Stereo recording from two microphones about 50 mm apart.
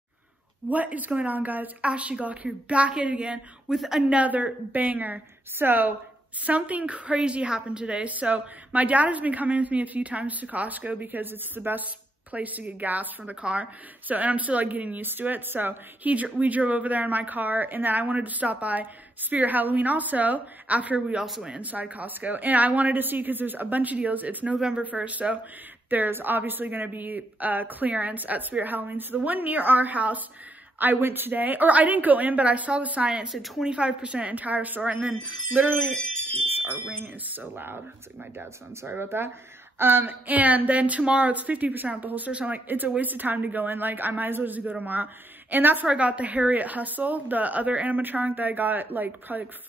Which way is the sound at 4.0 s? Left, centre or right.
Right.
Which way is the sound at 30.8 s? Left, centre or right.
Right.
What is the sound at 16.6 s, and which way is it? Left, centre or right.
Speech, right.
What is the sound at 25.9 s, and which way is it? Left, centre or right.
Speech, right.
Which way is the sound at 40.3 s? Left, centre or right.
Right.